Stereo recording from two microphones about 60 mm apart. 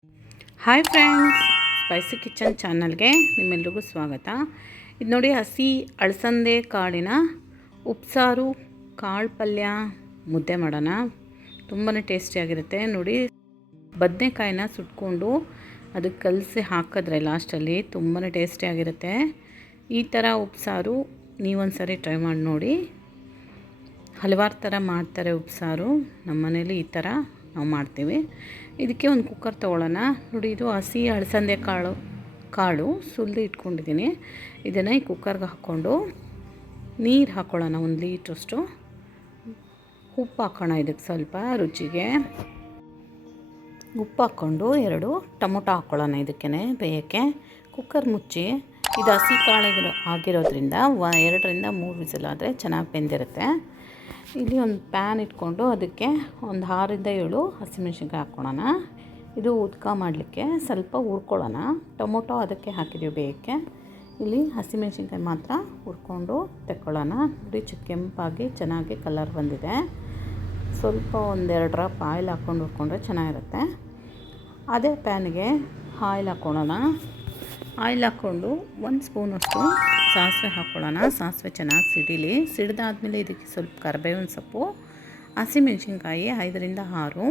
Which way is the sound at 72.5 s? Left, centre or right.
Left.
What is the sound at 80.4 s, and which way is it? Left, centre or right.
A woman's voice, left.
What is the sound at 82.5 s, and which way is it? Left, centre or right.
Speech, left.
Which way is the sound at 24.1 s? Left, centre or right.
Left.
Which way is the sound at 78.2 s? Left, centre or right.
Left.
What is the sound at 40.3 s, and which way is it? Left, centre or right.
A woman's voice, left.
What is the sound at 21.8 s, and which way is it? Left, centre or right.
Speech, left.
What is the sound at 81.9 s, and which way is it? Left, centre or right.
Chime, left.